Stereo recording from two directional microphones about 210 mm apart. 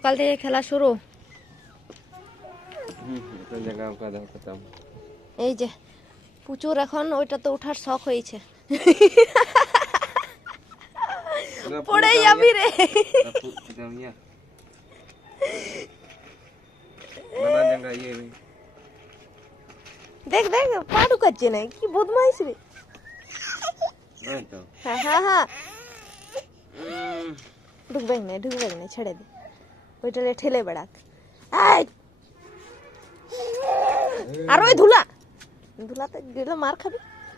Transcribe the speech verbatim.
কাল থেকে খেলা শুরু। এই যে পুচুর এখন ওইটা তো উঠার শখ হয়েছে। পড়ে যাবি রে। দেখ দেখ পা ঢুকাচ্ছে না, কি বদমাইশ রে। হ্যাঁ হ্যাঁ হ্যাঁ ঢুকবে না ঢুকবে না, ছেড়ে দে, ওইটা ঠেলে বেড়াক। আর ওই ধুলা ধুলাতে গেলে মার খাবি।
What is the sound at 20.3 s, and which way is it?
Speech, 5° right (ahead or behind).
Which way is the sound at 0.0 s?
5° left (ahead or behind).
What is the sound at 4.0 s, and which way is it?
Speech, 30° right (ahead or behind).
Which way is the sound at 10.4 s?
10° left (ahead or behind).